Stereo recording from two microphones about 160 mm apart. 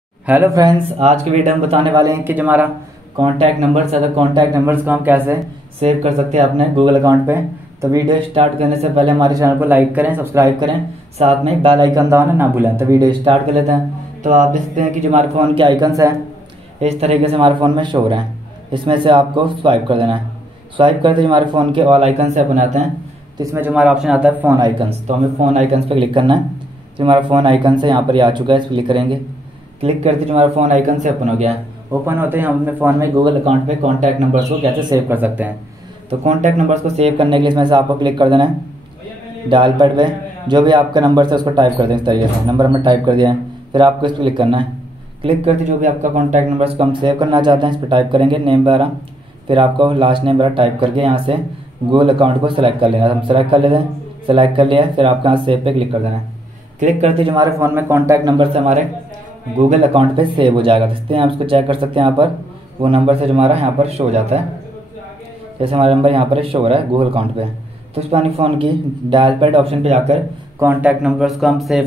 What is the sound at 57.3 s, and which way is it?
A man's voice, 20° right (ahead or behind).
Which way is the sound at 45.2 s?
40° right (ahead or behind).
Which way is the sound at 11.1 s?
40° right (ahead or behind).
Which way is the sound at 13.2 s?
35° right (ahead or behind).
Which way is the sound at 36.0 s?
45° right (ahead or behind).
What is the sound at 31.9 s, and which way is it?
A man's voice, 15° right (ahead or behind).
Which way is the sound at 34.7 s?
25° right (ahead or behind).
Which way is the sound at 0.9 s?
40° right (ahead or behind).